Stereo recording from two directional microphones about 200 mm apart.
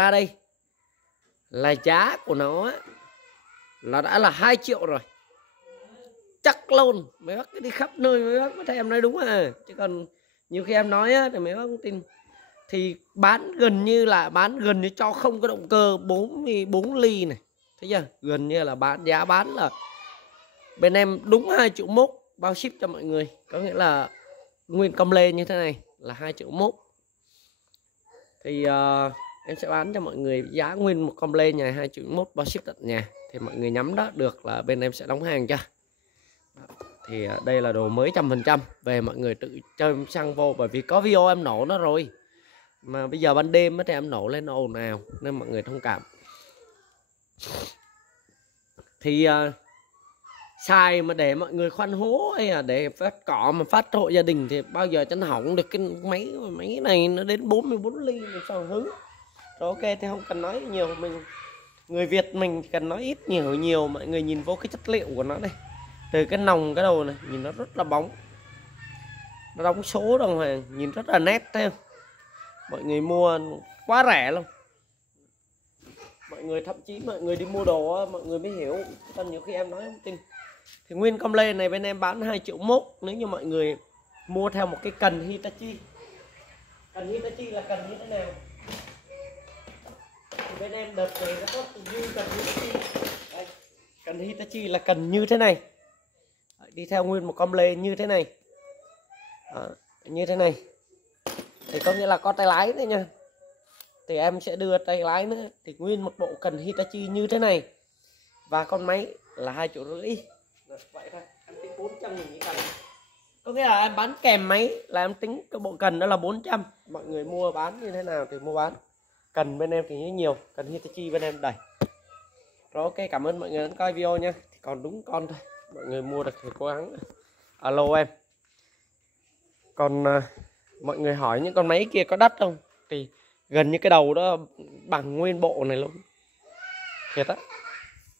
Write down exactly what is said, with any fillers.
ra đây là giá của nó là đã là hai triệu rồi, chắc luôn. Mấy bác cứ đi khắp nơi mấy bác có thể em nói đúng à, chứ còn nhiều khi em nói á, thì mấy bác không tin. Thì bán gần như là bán gần như cho không có động cơ bốn mươi bốn ly này, thấy chưa, gần như là bán giá bán là bên em đúng hai triệu mốt bao ship cho mọi người, có nghĩa là nguyên công lê như thế này là hai triệu mốt. Thì uh, em sẽ bán cho mọi người giá nguyên một công lê nhà hai triệu mốt bao ship tận nhà, thì mọi người nhắm đó được là bên em sẽ đóng hàng cho. Thì uh, đây là đồ mới trăm phần trăm, về mọi người tự chơi xăng vô, bởi vì có video em nổ nó rồi, mà bây giờ ban đêm thì em nổ lên nó ồn ào nên mọi người thông cảm. Thì uh, xài mà để mọi người khoan hố hay là để phát cọ mà phát hộ gia đình thì bao giờ chẳng hỏng được. Cái máy máy này nó đến bốn mươi bốn ly mình sao hứng. Rồi ok thì không cần nói nhiều, mình người Việt mình cần nói ít nhiều nhiều. Mọi người nhìn vô cái chất liệu của nó đây, từ cái nòng cái đầu này nhìn nó rất là bóng, nó đóng số đồng hàng nhìn rất là nét theo. Mọi người mua quá rẻ luôn. Mọi người thậm chí mọi người đi mua đồ mọi người mới hiểu, còn nhiều khi em nói không tin. Thì nguyên công lê này bên em bán hai triệu mốt nếu như mọi người mua theo một cái cần Hitachi. Cần Hitachi là cần như thế nào? Thì bên em đợt này nó có như cần Hitachi. Đây, cần Hitachi là cần như thế này. Đi theo nguyên một công lê như thế này. Đó, như thế này. Thì có nghĩa là có tay lái đấy nha. Thì em sẽ đưa tay lái nữa. Thì nguyên một bộ cần Hitachi như thế này. Và con máy là hai triệu rưỡi. Vậy thôi, em tính bốn trăm nghìn cái cần. Có nghĩa là em bán kèm máy là em tính cái bộ cần đó là bốn trăm. Mọi người mua bán như thế nào thì mua bán. Cần bên em thì nhiều, cần Hitachi bên em đầy. Rồi ok, cảm ơn mọi người đã coi video nha. Thì còn đúng con thôi, mọi người mua được thì cố gắng alo em. Còn uh, mọi người hỏi những con máy kia có đắt không, thì gần như cái đầu đó bằng nguyên bộ này luôn, thiệt á.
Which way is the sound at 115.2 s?
10° left (ahead or behind).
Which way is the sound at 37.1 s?
55° left (ahead or behind).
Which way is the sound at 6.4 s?
55° left (ahead or behind).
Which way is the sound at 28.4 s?
55° left (ahead or behind).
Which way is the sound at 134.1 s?
5° left (ahead or behind).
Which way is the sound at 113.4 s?
35° left (ahead or behind).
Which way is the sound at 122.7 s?
10° left (ahead or behind).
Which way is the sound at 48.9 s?
55° left (ahead or behind).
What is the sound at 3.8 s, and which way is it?
Speech, 55° left (ahead or behind).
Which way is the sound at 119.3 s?
5° left (ahead or behind).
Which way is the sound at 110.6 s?
25° left (ahead or behind).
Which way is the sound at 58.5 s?
35° left (ahead or behind).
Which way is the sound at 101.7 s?
20° left (ahead or behind).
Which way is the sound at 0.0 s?
55° left (ahead or behind).